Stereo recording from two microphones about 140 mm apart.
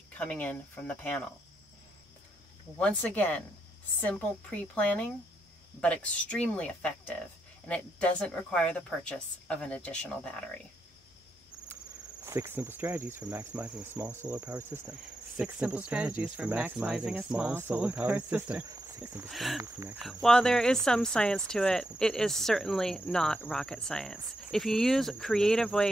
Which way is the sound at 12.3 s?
20° right (ahead or behind).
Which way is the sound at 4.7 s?
10° left (ahead or behind).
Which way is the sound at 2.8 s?
10° left (ahead or behind).